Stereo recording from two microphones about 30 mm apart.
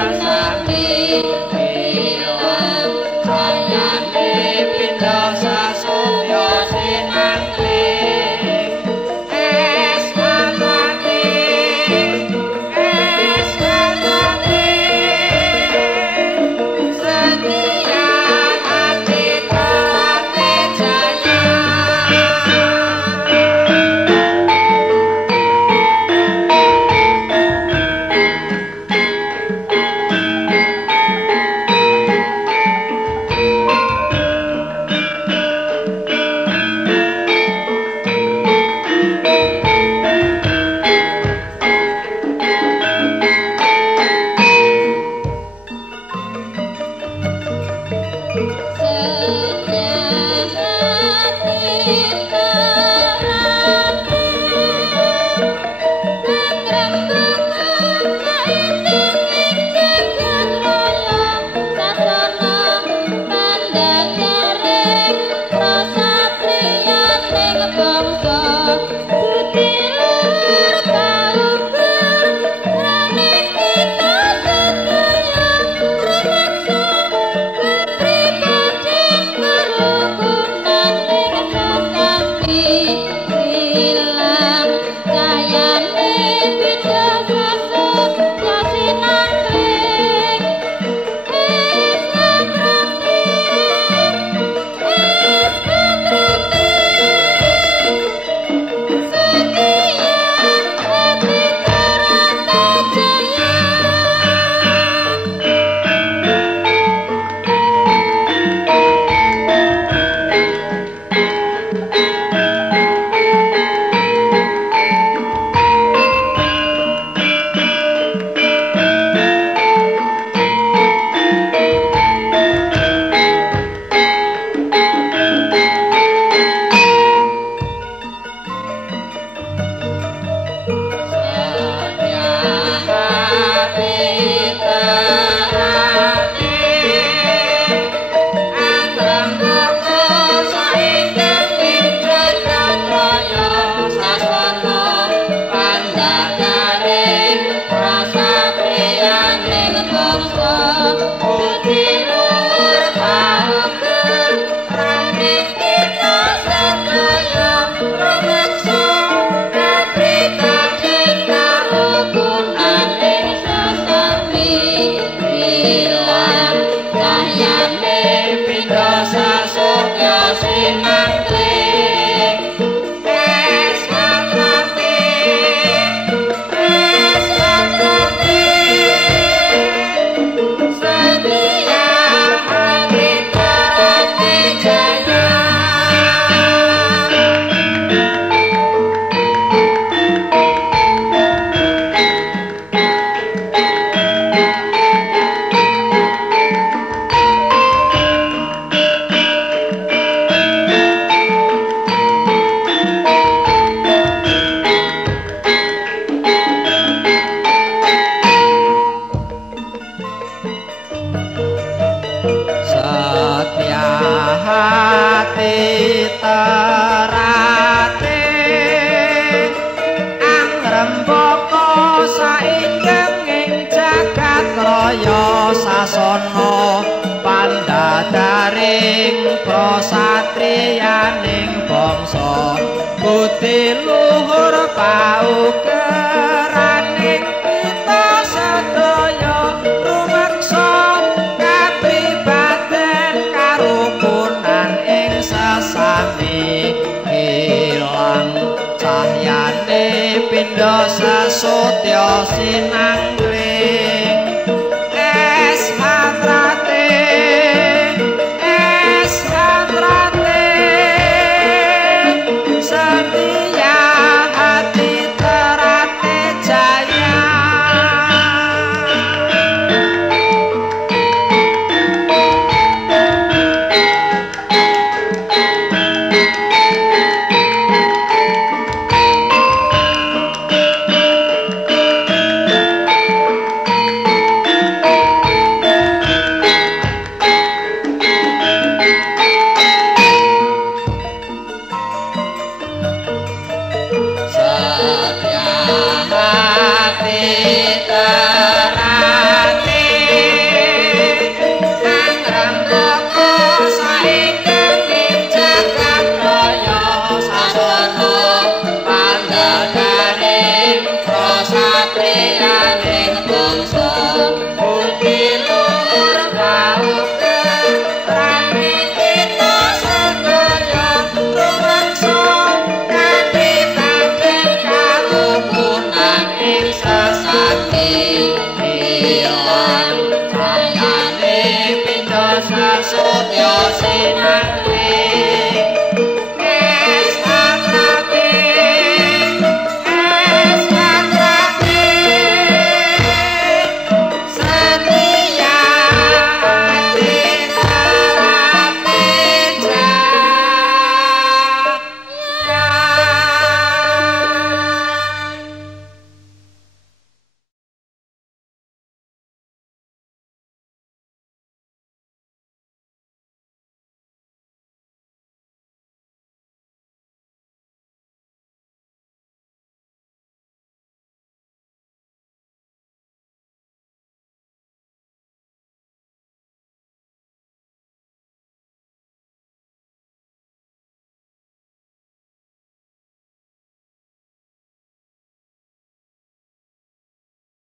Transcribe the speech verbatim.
Setia hati terate angrembaka sainggeng ing jagat raya sasana pandadaring prasatriyaning bangsa budi luhur paukeraning kita sedaya rumeksa kapribaden karukunan ing sesami ilang cahyane pindha sasutya sinangling es hadrate es hadrate setia hati terate jaya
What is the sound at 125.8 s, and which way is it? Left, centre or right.
Music, right.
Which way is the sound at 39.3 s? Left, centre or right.
Right.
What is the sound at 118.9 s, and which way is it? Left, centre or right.
Music, right.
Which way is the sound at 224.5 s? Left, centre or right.
Centre.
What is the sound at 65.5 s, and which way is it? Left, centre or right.
Music, right.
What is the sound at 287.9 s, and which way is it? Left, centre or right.
Music, centre.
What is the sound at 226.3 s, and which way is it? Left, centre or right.
Music, centre.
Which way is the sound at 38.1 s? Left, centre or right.
Right.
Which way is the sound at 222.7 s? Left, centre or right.
Right.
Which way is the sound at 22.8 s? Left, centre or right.
Right.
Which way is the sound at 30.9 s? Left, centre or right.
Right.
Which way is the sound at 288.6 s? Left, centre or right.
Right.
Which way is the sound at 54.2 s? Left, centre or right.
Right.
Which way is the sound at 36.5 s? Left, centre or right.
Right.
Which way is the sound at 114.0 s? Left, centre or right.
Right.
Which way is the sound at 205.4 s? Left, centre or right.
Right.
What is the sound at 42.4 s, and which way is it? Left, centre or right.
Music, right.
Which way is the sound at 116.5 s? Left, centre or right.
Right.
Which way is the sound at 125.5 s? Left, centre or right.
Right.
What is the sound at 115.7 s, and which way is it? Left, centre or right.
Music, right.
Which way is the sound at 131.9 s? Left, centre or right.
Right.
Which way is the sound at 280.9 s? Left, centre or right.
Right.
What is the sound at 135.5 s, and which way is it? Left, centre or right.
Music, right.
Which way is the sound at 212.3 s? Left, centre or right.
Right.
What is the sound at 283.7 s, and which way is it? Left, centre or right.
Music, right.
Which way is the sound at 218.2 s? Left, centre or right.
Right.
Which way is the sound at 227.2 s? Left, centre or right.
Right.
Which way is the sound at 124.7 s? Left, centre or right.
Right.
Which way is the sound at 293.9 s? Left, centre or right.
Right.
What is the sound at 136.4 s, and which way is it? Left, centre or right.
Music, right.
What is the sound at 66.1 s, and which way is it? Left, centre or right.
Music, right.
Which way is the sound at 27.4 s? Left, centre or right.
Right.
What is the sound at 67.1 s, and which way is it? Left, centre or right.
Music, right.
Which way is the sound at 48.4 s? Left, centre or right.
Right.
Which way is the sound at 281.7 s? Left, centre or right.
Centre.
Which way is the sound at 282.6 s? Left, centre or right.
Right.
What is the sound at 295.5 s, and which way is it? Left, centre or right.
Music, centre.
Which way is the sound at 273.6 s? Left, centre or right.
Right.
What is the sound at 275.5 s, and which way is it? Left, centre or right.
Music, right.